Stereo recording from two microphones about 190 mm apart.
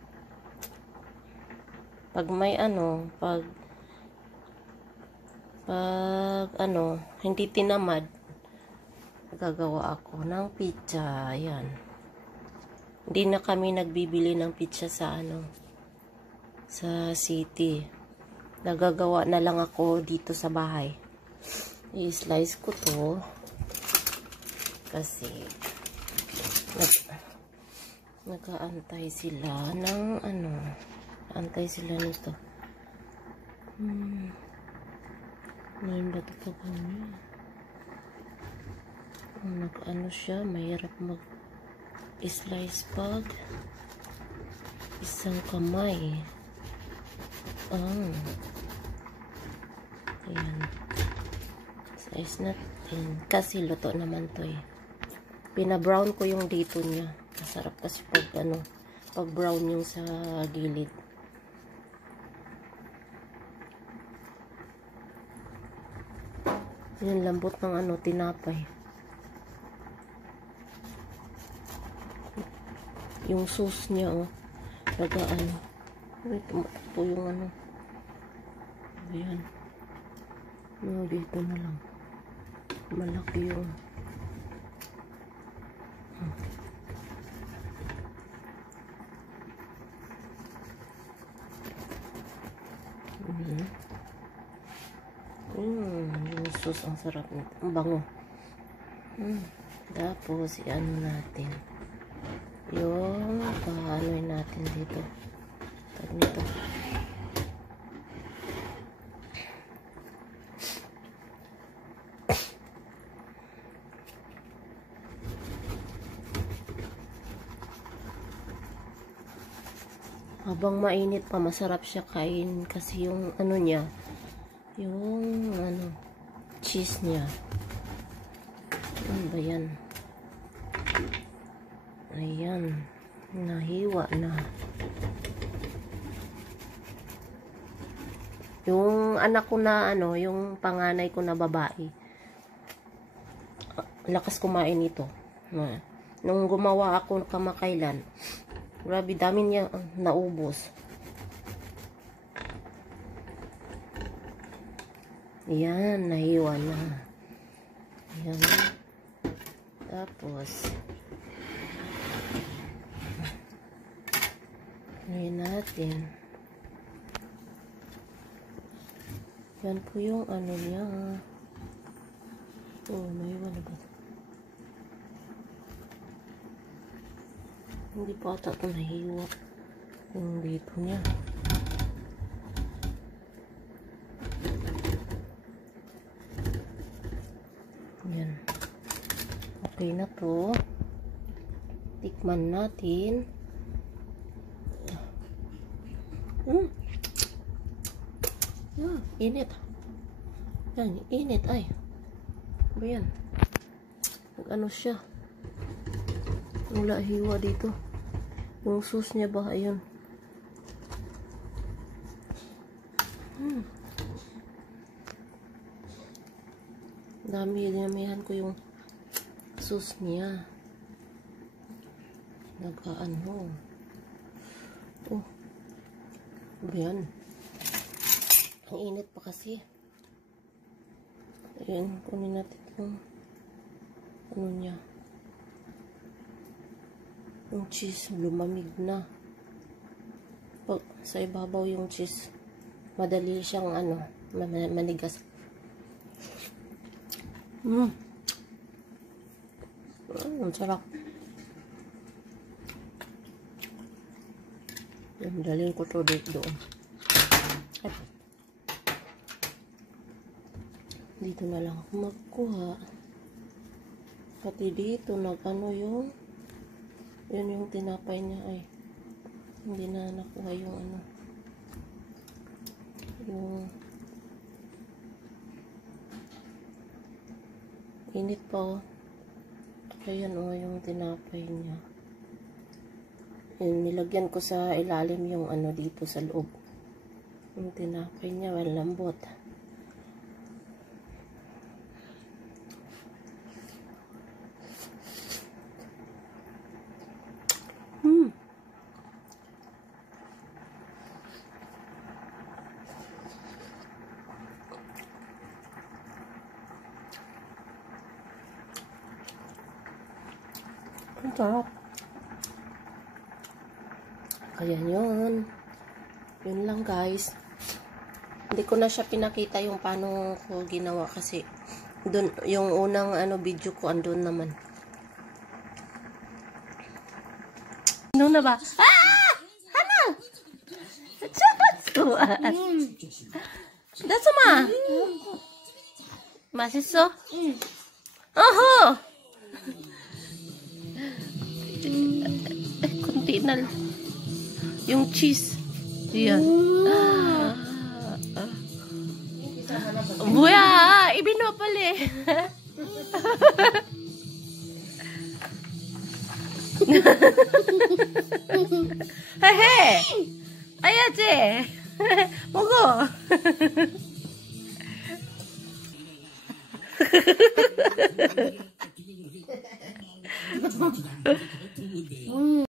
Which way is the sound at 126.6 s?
30° left (ahead or behind).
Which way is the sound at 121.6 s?
30° left (ahead or behind).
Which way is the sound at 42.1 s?
30° left (ahead or behind).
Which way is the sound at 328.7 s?
25° left (ahead or behind).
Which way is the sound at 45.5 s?
30° left (ahead or behind).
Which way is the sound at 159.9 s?
15° left (ahead or behind).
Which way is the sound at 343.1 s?
5° right (ahead or behind).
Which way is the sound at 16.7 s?
5° right (ahead or behind).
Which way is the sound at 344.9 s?
5° right (ahead or behind).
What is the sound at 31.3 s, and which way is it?
Speech, 15° left (ahead or behind).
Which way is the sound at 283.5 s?
15° right (ahead or behind).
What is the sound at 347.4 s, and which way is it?
Music, centre (ahead or behind).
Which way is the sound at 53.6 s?
30° left (ahead or behind).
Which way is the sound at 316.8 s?
20° right (ahead or behind).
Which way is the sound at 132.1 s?
10° left (ahead or behind).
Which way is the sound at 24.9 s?
5° right (ahead or behind).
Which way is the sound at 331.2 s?
10° left (ahead or behind).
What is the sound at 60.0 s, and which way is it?
Speech, 20° left (ahead or behind).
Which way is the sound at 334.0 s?
15° left (ahead or behind).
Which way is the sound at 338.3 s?
5° right (ahead or behind).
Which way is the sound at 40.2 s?
30° left (ahead or behind).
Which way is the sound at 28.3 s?
15° right (ahead or behind).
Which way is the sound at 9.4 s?
5° right (ahead or behind).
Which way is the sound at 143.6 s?
10° left (ahead or behind).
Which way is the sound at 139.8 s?
5° left (ahead or behind).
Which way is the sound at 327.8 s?
Centre (ahead or behind).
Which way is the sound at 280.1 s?
20° right (ahead or behind).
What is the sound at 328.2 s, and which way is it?
Speech, 10° left (ahead or behind).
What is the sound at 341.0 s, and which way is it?
Music, centre (ahead or behind).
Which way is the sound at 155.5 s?
10° left (ahead or behind).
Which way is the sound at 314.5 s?
20° right (ahead or behind).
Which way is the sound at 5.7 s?
Centre (ahead or behind).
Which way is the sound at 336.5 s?
5° right (ahead or behind).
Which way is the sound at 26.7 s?
15° right (ahead or behind).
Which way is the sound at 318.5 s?
15° right (ahead or behind).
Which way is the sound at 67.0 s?
15° left (ahead or behind).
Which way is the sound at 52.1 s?
25° left (ahead or behind).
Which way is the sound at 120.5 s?
10° left (ahead or behind).